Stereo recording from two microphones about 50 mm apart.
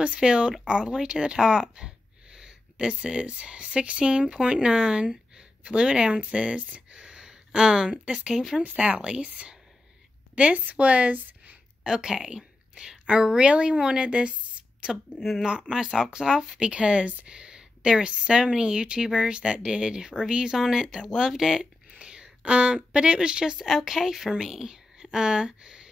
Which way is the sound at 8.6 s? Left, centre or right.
Right.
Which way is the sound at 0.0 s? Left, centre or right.
Right.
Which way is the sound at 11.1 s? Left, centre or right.
Right.